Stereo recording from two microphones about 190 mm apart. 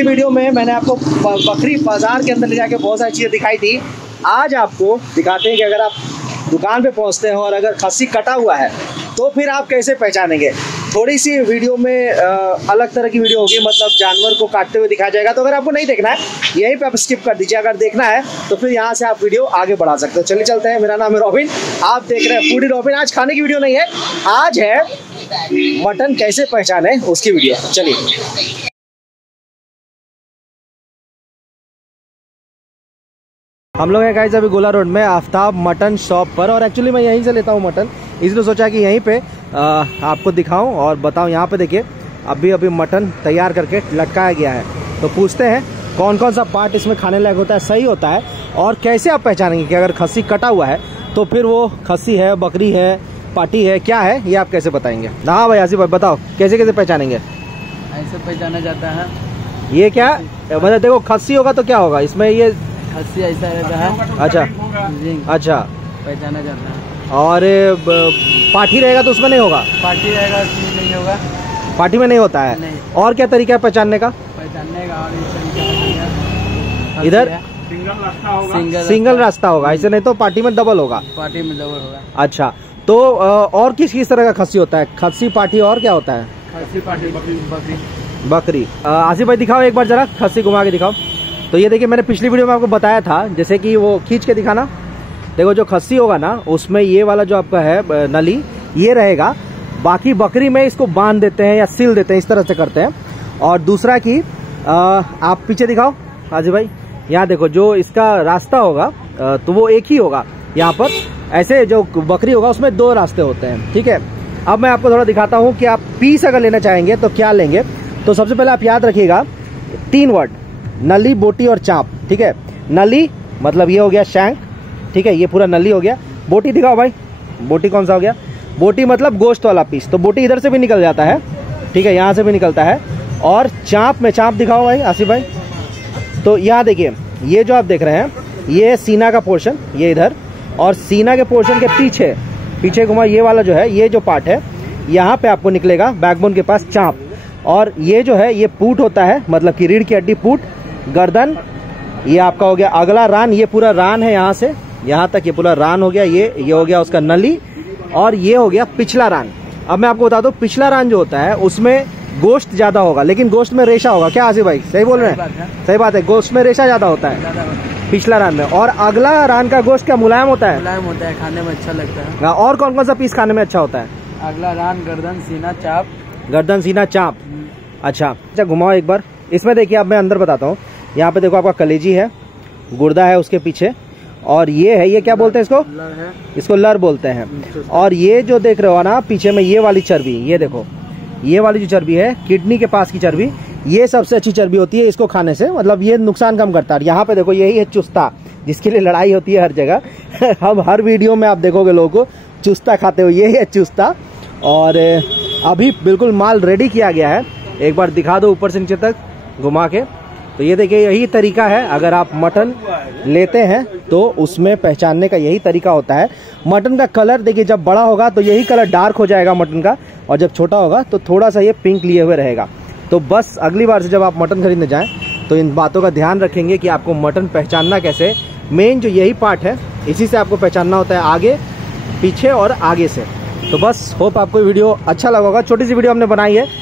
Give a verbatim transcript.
Video में मैंने आपको बकरी बाजार के अंदर ले जाके बहुत सारी चीज़ें दिखाई थी। आज आपको दिखाते हैं कि अगर आप दुकान पे पहुंचते हैं और अगर खस्सी कटा हुआ है तो फिर आप कैसे पहचानेंगे। थोड़ी सी वीडियो में आ, अलग तरह की वीडियो होगी, मतलब जानवर को काटते हुए दिखाया जाएगा। तो अगर आपको नहीं देखना है यहीं पे आप स्किप कर दीजिए, अगर देखना है तो फिर यहाँ से आप वीडियो आगे बढ़ा सकते हो। चलिए चलते हैं। मेरा नाम है रॉबिन, आप देख रहे हैं फूडी रॉबिन। आज खाने की वीडियो नहीं है, आज है मटन कैसे पहचाने उसकी वीडियो। चलिए। हम लोग हैं गाइस अभी गोला रोड में आफ्ताब मटन शॉप पर, और एक्चुअली मैं यहीं से लेता हूँ मटन, इसलिए सोचा कि यहीं पे आ, आपको दिखाऊं और बताऊं। यहाँ पे देखिए अभी अभी मटन तैयार करके लटकाया गया है। तो पूछते हैं कौन कौन सा पार्ट इसमें खाने लायक होता है, सही होता है, और कैसे आप पहचानेंगे कि अगर खस्सी कटा हुआ है तो फिर वो खस्सी है, बकरी है, पाटी है, क्या है, ये आप कैसे बताएंगे। हाँ भाई आसिफ भाई बताओ कैसे कैसे पहचानेंगे। ऐसे पहचाना जाता है। ये क्या मतलब देखो खस्सी होगा तो क्या होगा इसमें, ये खस्सी ऐसा रहता है। अच्छा अच्छा पहचाना जाता है। और पाठी रहेगा तो उसमें नहीं होगा। पाठी रहेगा उसमें नहीं होगा। पाठी में नहीं होता है नहीं। और क्या तरीका है पहचानने का। पहचानने का और इधर सिंगल रास्ता होगा। सिंगल, सिंगल रास्ता होगा, ऐसे नहीं तो पाठी में डबल होगा। पाठी में डबल होगा। अच्छा तो और किस किस तरह का खस्सी होता है। खस्सी पाठी और क्या होता है। खस्सी पाठी बकरी बकरी बकरी आसिफ भाई दिखाओ एक बार जरा, खस्सी घुमा के दिखाओ। तो ये देखिए मैंने पिछली वीडियो में आपको बताया था, जैसे कि वो खींच के दिखाना। देखो जो खस्सी होगा ना उसमें ये वाला जो आपका है नली ये रहेगा, बाकी बकरी में इसको बांध देते हैं या सिल देते हैं, इस तरह से करते हैं। और दूसरा कि आ, आप पीछे दिखाओ हाजी भाई, यहाँ देखो जो इसका रास्ता होगा तो वो एक ही होगा। यहाँ पर ऐसे जो बकरी होगा उसमें दो रास्ते होते हैं, ठीक है। अब मैं आपको थोड़ा दिखाता हूँ कि आप पीस अगर लेना चाहेंगे तो क्या लेंगे। तो सबसे पहले आप याद रखिएगा तीन वर्ड, नली, बोटी और चाँप, ठीक है। नली मतलब ये हो गया शैंक, ठीक है, ये पूरा नली हो गया। बोटी दिखाओ भाई, बोटी कौन सा हो गया। बोटी मतलब गोश्त वाला पीस, तो बोटी इधर से भी निकल जाता है, ठीक है, यहाँ से भी निकलता है। और चाँप में चाँप दिखाओ भाई आसिफ भाई। तो यहाँ देखिए ये जो आप देख रहे हैं ये सीना का पोर्शन, ये इधर, और सीना के पोर्शन के पीछे पीछे घुमा ये वाला जो है, ये जो पार्ट है यहाँ पे आपको निकलेगा बैकबोन के पास चाँप। और ये जो है ये पूट होता है, मतलब कि रीढ़ की हड्डी, पूट, गर्दन, ये आपका हो गया अगला रान, ये पूरा रान है यहाँ से यहाँ तक, ये पूरा रान हो गया। ये ये हो गया उसका नली, और ये हो गया पिछला रान। अब मैं आपको बता दूं पिछला रान जो होता है उसमें गोश्त ज्यादा होगा, लेकिन गोश्त में रेशा होगा। क्या आसिफ भाई सही बोल रहे हैं। सही बात है, गोश्त में रेशा ज्यादा होता है पिछला रान में। और अगला रान का गोश्त क्या मुलायम होता है। मुलायम होता है, खाने में अच्छा लगता है। और कौन कौन सा पीस खाने में अच्छा होता है। अगला रान, गर्दन, सीना, चाँप। गर्दन, सीना, चाँप। अच्छा अच्छा घुमाओ एक बार। इसमें देखिए अब मैं अंदर बताता हूँ। यहाँ पे देखो आपका कलेजी है, गुर्दा है उसके पीछे, और ये है, ये क्या बोलते हैं इसको, लर है। इसको लर बोलते हैं। और ये जो देख रहे हो ना पीछे में ये वाली चर्बी, ये देखो ये वाली जो चर्बी है किडनी के पास की चर्बी, ये सबसे अच्छी चर्बी होती है इसको खाने से, मतलब ये नुकसान कम करता है। यहाँ पे देखो यही है चुस्ता, जिसके लिए लड़ाई होती है हर जगह हम हर वीडियो में आप देखोगे लोगों को चुस्ता खाते हो, यही है चुस्ता। और अभी बिल्कुल माल रेडी किया गया है, एक बार दिखा दो ऊपर से नीचे तक घुमा के। तो ये देखिए यही तरीका है, अगर आप मटन लेते हैं तो उसमें पहचानने का यही तरीका होता है। मटन का कलर देखिए जब बड़ा होगा तो यही कलर डार्क हो जाएगा मटन का, और जब छोटा होगा तो थोड़ा सा ये पिंक लिए हुए रहेगा। तो बस अगली बार से जब आप मटन खरीदने जाएं तो इन बातों का ध्यान रखेंगे कि आपको मटन पहचानना कैसे। मेन जो यही पार्ट है इसी से आपको पहचानना होता है, आगे, पीछे और आगे से। तो बस होप आपको वीडियो अच्छा लगा होगा। छोटी सी वीडियो हमने बनाई है।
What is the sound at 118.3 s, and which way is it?
A man's voice, 25° right (ahead or behind).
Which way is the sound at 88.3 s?
15° right (ahead or behind).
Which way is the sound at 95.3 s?
5° right (ahead or behind).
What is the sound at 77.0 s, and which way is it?
A man's voice, 5° right (ahead or behind).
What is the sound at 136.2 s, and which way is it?
A man's voice, centre (ahead or behind).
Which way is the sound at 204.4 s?
30° right (ahead or behind).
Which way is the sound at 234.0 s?
30° right (ahead or behind).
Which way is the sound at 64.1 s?
10° right (ahead or behind).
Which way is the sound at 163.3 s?
25° right (ahead or behind).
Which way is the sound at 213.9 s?
35° right (ahead or behind).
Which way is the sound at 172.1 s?
15° right (ahead or behind).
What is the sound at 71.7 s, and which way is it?
A man's voice, 10° right (ahead or behind).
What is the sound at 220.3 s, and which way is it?
A man's voice, 30° right (ahead or behind).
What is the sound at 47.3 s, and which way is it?
Speech, 50° right (ahead or behind).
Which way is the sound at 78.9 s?
5° right (ahead or behind).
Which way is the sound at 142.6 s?
10° right (ahead or behind).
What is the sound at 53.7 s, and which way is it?
Speech, 20° right (ahead or behind).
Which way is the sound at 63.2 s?
30° right (ahead or behind).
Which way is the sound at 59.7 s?
10° right (ahead or behind).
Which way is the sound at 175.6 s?
5° right (ahead or behind).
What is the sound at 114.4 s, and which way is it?
Speech, 10° right (ahead or behind).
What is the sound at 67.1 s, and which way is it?
Speech, 5° right (ahead or behind).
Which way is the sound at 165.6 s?
15° right (ahead or behind).